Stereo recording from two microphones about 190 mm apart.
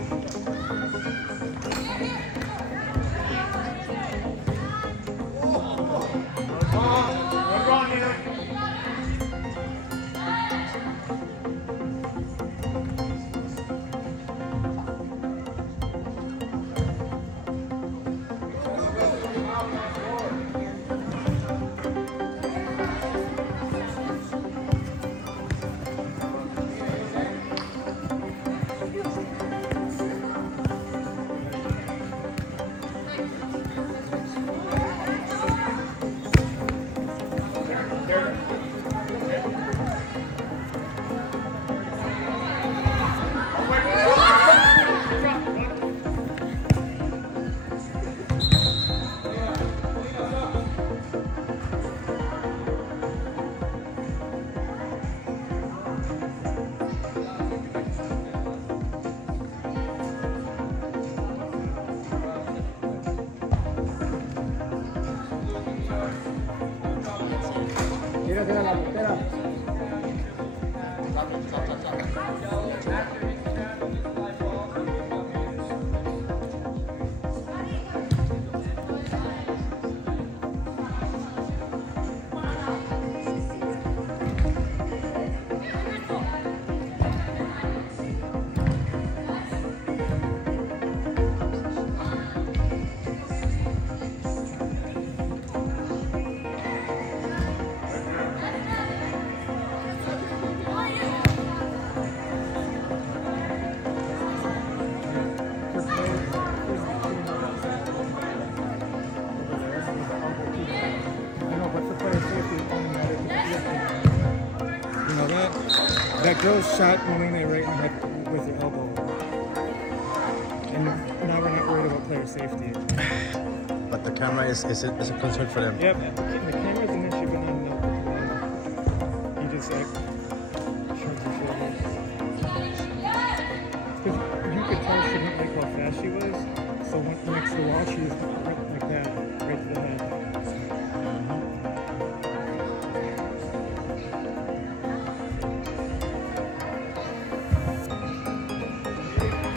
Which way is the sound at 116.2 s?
60° left (ahead or behind).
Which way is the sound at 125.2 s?
25° left (ahead or behind).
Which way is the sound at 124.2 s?
20° left (ahead or behind).